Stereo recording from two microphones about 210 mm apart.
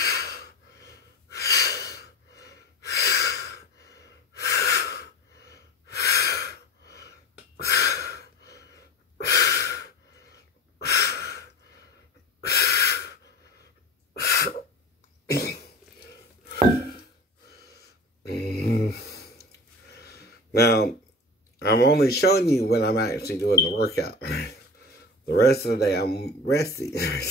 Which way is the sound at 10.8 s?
50° left (ahead or behind).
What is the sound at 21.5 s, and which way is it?
Speech, 50° left (ahead or behind).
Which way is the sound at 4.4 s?
50° left (ahead or behind).